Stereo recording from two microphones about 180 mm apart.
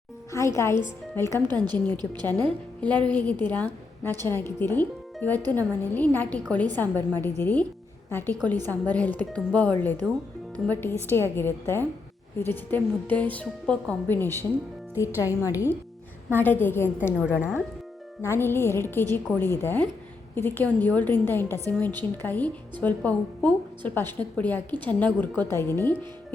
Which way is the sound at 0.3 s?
15° left (ahead or behind).